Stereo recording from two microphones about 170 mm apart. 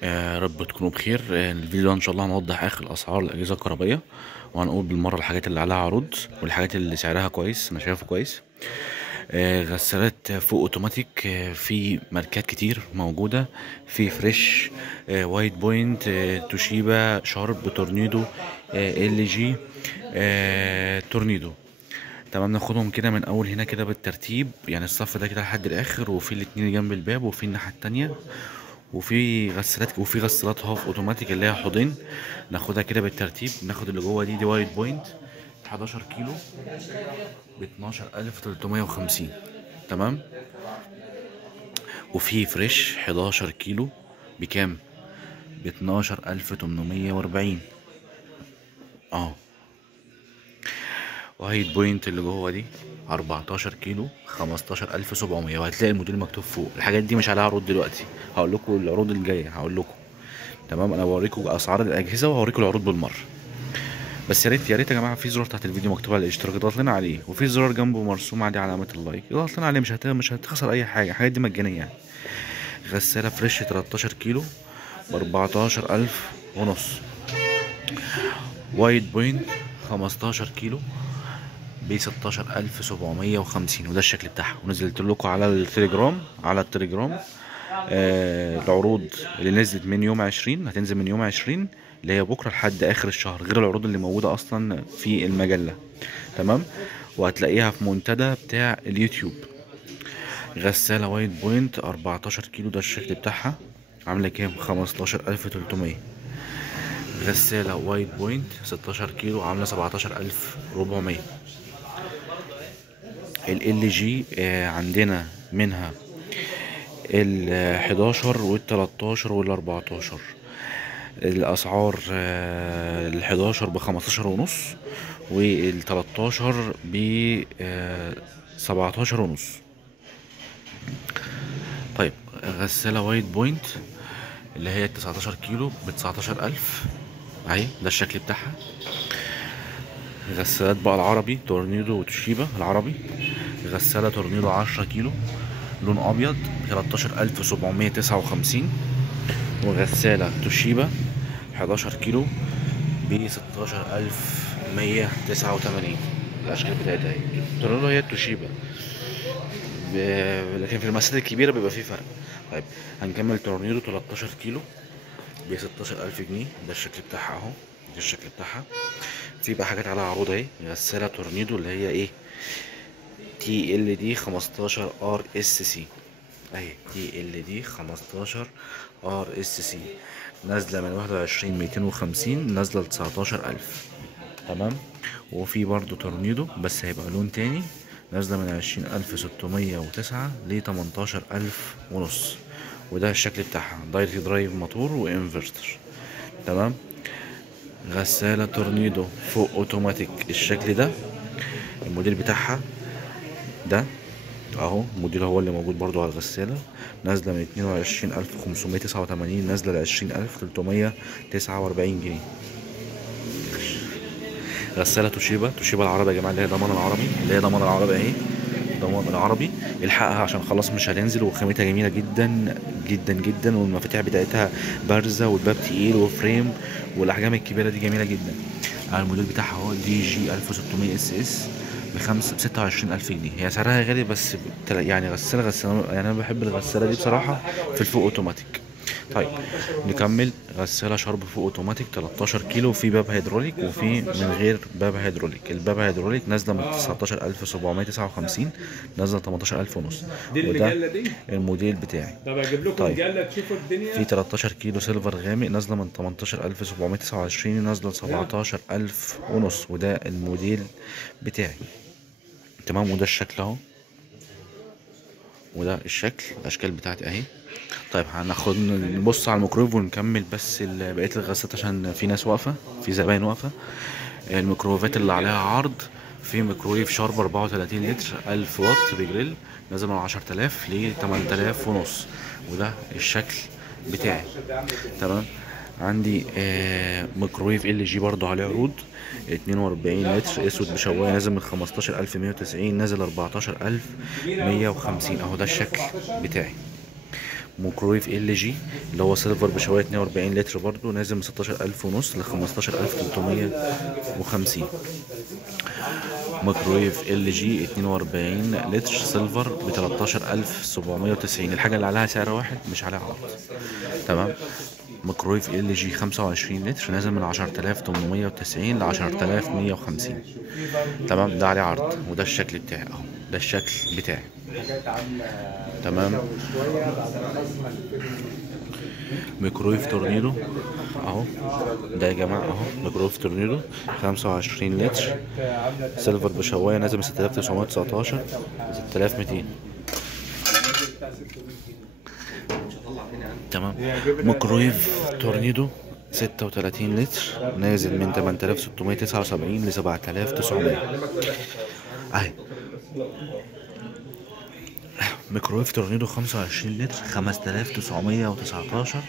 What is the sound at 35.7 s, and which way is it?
Speech, 10° right (ahead or behind).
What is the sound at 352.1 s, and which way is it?
Speech, centre (ahead or behind).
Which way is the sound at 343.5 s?
Centre (ahead or behind).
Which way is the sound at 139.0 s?
5° left (ahead or behind).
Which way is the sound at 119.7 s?
15° left (ahead or behind).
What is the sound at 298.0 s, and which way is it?
Speech, 5° left (ahead or behind).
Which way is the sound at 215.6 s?
5° right (ahead or behind).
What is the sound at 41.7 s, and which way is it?
Speech, 10° left (ahead or behind).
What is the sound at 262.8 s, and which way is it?
Speech, centre (ahead or behind).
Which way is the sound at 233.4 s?
15° left (ahead or behind).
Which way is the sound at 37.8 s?
10° right (ahead or behind).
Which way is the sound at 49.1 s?
Centre (ahead or behind).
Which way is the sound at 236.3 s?
25° left (ahead or behind).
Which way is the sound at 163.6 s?
Centre (ahead or behind).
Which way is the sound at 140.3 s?
5° left (ahead or behind).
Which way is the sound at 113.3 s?
5° left (ahead or behind).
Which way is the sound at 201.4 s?
10° left (ahead or behind).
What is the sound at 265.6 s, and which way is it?
Speech, centre (ahead or behind).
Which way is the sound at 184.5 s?
20° left (ahead or behind).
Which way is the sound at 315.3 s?
5° left (ahead or behind).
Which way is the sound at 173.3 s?
5° left (ahead or behind).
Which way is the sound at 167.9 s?
5° right (ahead or behind).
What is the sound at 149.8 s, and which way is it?
Speech, centre (ahead or behind).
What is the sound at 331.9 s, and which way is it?
Speech, 10° left (ahead or behind).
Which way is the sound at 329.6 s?
5° right (ahead or behind).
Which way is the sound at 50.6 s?
5° left (ahead or behind).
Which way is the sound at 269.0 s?
25° left (ahead or behind).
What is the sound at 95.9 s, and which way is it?
Speech, 15° left (ahead or behind).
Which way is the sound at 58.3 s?
10° right (ahead or behind).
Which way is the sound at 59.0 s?
10° left (ahead or behind).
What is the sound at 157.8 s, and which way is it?
Speech, centre (ahead or behind).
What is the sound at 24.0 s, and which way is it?
Speech, 5° left (ahead or behind).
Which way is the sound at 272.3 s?
15° left (ahead or behind).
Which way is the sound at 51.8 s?
5° left (ahead or behind).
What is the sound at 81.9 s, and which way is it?
Speech, centre (ahead or behind).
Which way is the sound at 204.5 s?
10° left (ahead or behind).